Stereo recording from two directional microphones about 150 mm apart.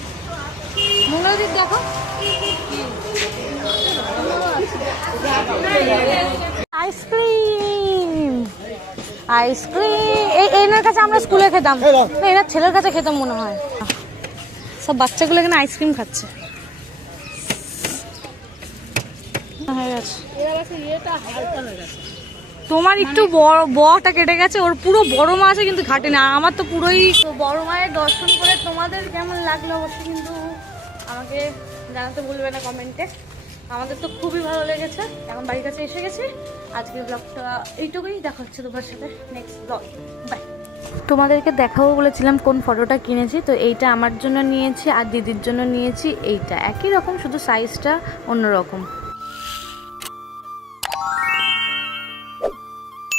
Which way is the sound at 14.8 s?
25° right (ahead or behind).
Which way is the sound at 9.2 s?
15° right (ahead or behind).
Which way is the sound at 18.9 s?
65° right (ahead or behind).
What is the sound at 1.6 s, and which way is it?
Speech, 30° left (ahead or behind).